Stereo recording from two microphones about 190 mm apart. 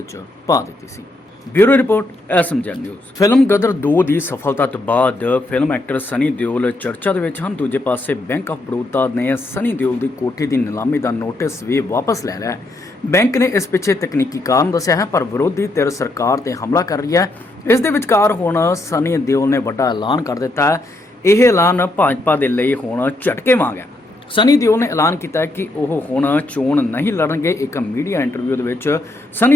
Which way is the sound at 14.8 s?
15° left (ahead or behind).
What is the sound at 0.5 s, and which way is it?
Speech, 15° left (ahead or behind).